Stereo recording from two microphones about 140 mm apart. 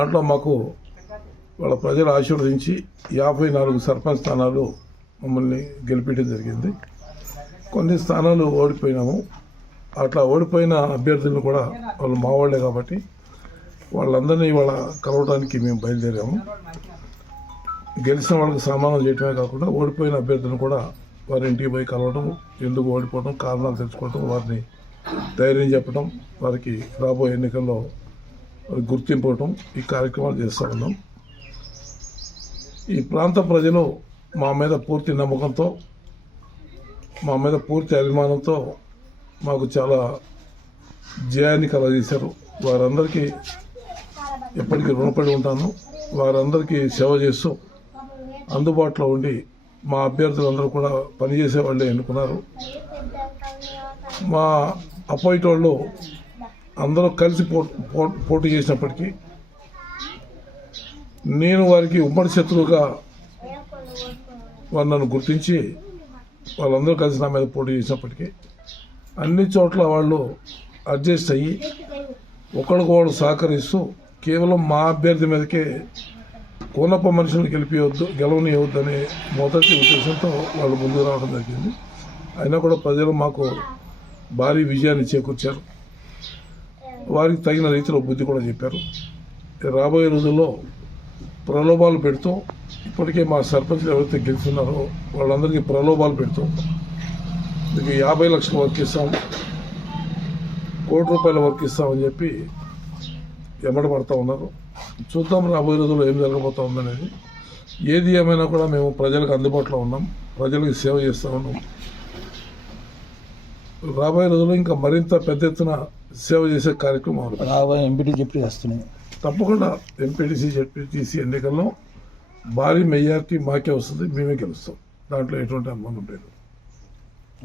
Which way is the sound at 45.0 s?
20° left (ahead or behind).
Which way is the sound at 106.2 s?
15° left (ahead or behind).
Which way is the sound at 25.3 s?
20° left (ahead or behind).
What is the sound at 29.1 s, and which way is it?
A man's voice, 15° left (ahead or behind).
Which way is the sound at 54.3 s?
15° left (ahead or behind).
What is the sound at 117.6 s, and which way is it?
Speech, 90° left.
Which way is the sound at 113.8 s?
15° left (ahead or behind).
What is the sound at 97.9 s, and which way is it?
Speech, 20° left (ahead or behind).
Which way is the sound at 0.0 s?
25° left (ahead or behind).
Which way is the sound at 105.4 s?
15° left (ahead or behind).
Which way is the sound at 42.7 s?
20° left (ahead or behind).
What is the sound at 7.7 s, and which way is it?
Speech, 25° left (ahead or behind).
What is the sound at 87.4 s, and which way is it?
Speech, 15° left (ahead or behind).